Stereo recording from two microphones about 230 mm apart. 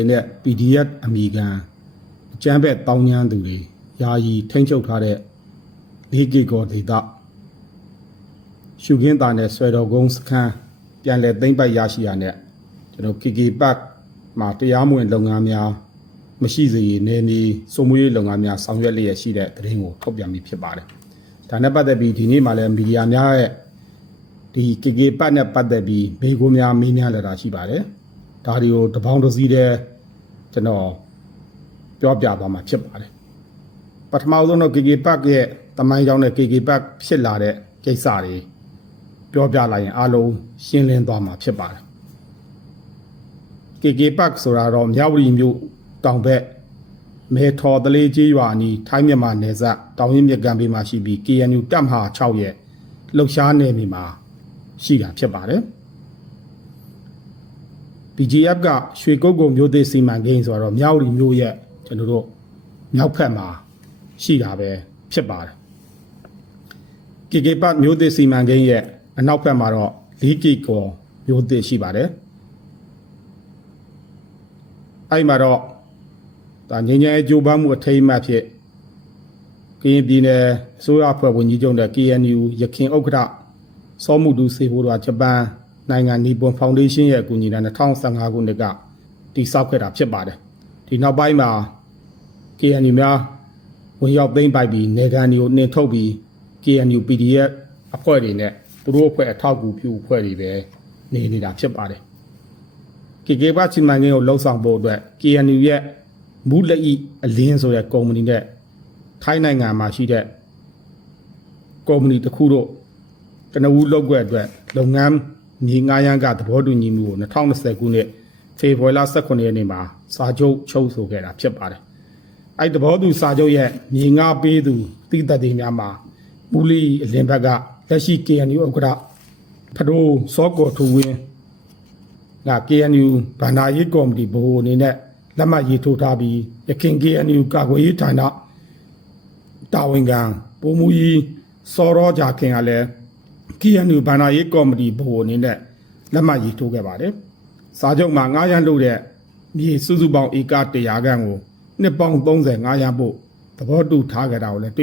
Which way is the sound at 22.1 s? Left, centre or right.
Centre.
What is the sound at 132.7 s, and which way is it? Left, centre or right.
A man's voice, left.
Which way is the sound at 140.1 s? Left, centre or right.
Left.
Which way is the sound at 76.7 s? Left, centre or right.
Left.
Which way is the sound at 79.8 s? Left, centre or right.
Left.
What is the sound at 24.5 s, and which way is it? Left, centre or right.
A man's voice, centre.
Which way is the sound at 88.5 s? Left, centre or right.
Left.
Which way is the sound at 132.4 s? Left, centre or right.
Left.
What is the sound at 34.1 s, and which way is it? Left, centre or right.
A man's voice, centre.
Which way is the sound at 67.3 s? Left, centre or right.
Centre.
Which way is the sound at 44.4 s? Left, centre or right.
Left.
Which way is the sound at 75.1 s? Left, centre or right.
Left.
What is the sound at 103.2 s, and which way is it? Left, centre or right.
Speech, left.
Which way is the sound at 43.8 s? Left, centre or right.
Left.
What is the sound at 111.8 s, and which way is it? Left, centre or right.
Speech, left.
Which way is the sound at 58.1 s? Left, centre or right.
Left.